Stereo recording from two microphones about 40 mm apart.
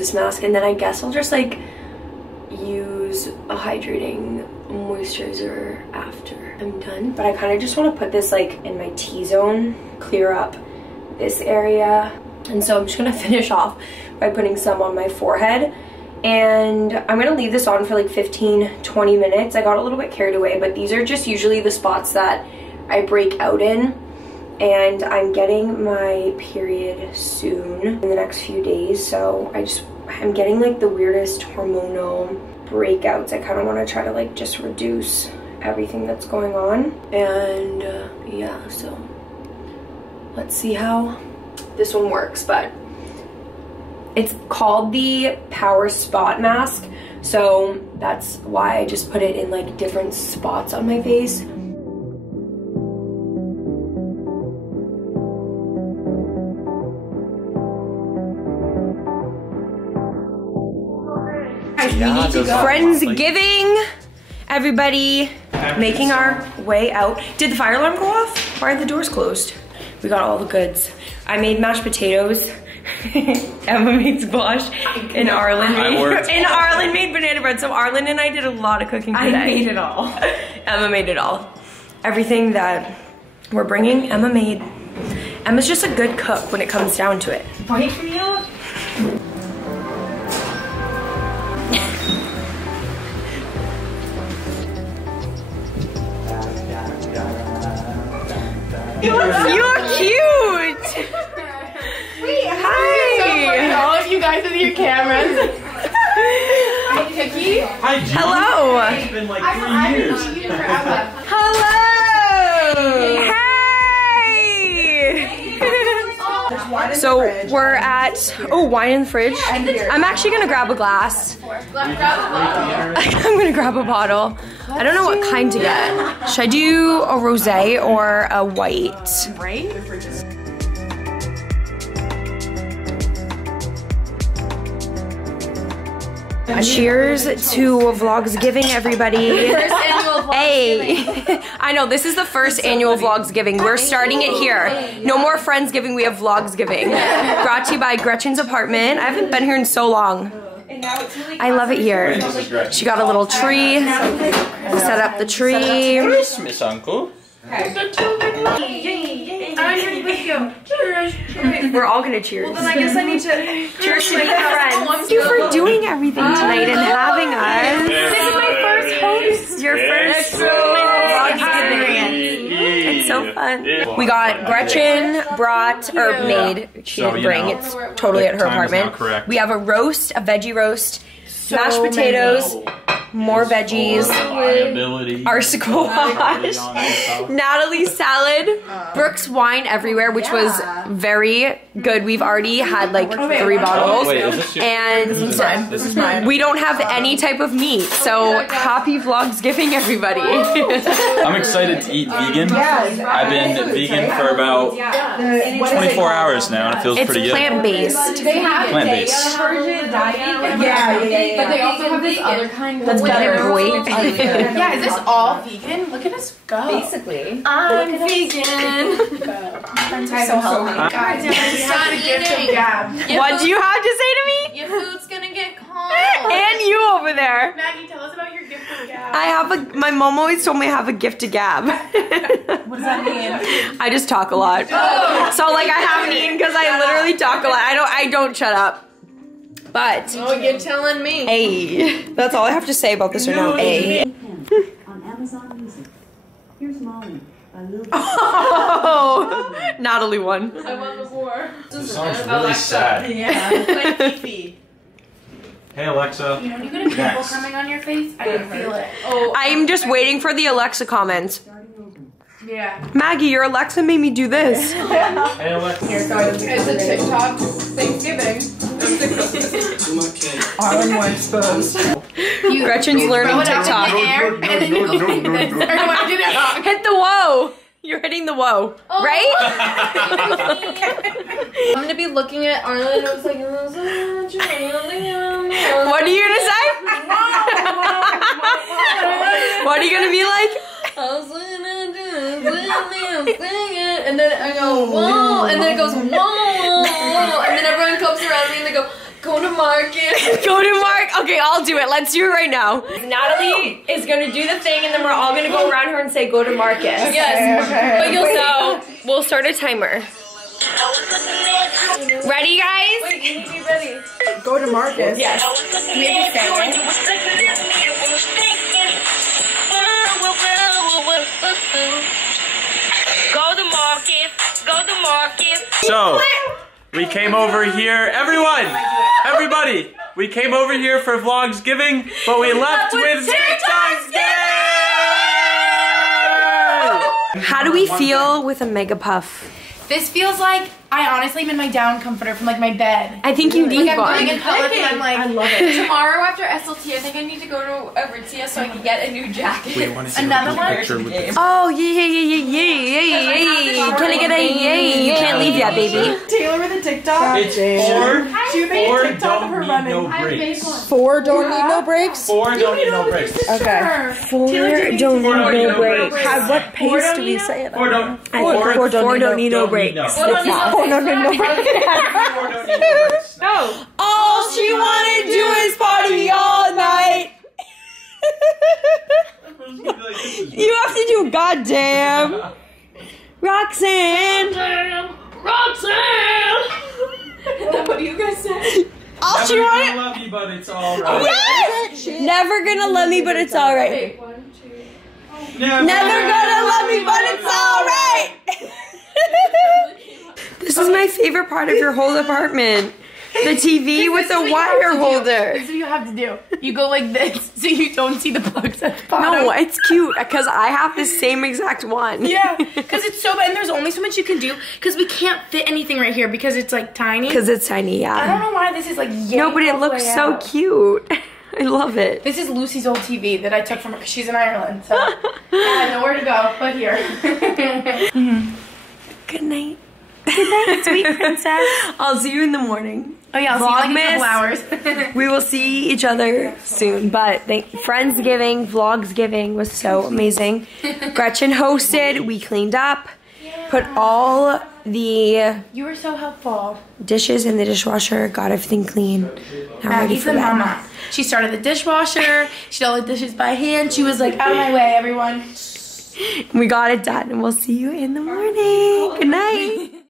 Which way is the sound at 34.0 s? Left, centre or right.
Left.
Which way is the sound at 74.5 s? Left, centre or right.
Left.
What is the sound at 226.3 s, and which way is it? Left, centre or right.
A woman's voice, centre.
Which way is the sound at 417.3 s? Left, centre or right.
Centre.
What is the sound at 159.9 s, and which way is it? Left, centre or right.
A woman's voice, centre.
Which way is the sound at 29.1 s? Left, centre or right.
Left.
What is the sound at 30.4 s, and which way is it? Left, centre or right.
A woman's voice, centre.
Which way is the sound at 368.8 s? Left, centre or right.
Centre.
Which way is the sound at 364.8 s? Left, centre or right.
Centre.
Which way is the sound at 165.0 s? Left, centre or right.
Centre.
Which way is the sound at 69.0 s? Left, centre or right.
Centre.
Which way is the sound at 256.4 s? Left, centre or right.
Centre.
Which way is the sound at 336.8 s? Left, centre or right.
Centre.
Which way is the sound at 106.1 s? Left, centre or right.
Left.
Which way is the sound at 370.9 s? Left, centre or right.
Left.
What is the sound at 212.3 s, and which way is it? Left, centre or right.
A woman's voice, right.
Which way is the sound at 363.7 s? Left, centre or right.
Left.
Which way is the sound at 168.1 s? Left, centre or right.
Right.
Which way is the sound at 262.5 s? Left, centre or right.
Centre.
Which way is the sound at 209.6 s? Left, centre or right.
Right.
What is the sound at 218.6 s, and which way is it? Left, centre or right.
A woman's voice, centre.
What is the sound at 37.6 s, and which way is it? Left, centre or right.
Speech, centre.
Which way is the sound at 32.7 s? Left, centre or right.
Left.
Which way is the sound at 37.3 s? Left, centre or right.
Left.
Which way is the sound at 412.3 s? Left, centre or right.
Left.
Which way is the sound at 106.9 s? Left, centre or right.
Centre.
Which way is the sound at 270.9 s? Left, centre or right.
Right.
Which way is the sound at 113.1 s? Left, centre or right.
Left.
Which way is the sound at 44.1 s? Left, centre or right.
Centre.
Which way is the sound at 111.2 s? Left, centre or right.
Left.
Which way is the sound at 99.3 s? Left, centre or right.
Centre.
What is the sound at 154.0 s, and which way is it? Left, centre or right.
A woman's voice, centre.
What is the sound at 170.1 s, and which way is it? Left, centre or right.
Music, right.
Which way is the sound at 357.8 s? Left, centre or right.
Right.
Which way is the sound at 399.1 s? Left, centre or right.
Centre.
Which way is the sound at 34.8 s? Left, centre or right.
Centre.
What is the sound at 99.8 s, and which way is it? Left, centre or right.
Chuckle, left.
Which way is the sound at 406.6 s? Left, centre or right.
Left.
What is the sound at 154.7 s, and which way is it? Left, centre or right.
A woman's voice, centre.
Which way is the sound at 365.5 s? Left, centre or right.
Left.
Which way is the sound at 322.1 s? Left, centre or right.
Right.